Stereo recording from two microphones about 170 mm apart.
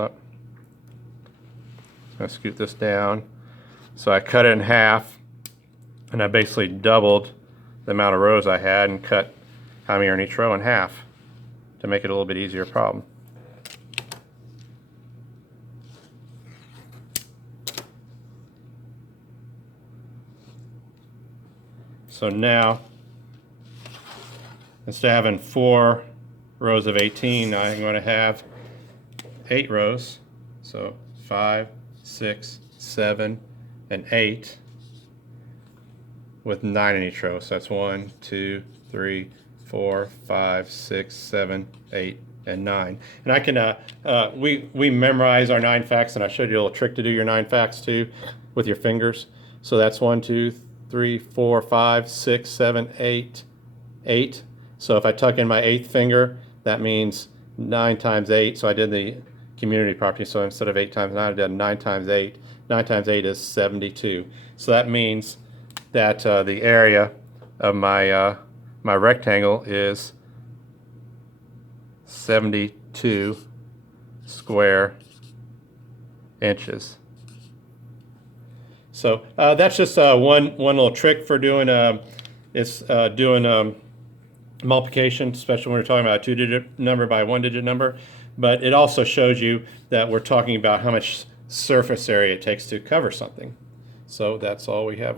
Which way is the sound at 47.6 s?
30° right (ahead or behind).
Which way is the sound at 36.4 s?
75° right (ahead or behind).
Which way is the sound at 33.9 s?
55° right (ahead or behind).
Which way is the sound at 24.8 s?
45° right (ahead or behind).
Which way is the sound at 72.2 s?
15° right (ahead or behind).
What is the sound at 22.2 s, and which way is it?
Speech, 40° right (ahead or behind).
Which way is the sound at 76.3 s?
10° right (ahead or behind).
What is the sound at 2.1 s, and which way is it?
Speech, 15° right (ahead or behind).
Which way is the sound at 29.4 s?
60° right (ahead or behind).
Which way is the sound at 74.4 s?
15° right (ahead or behind).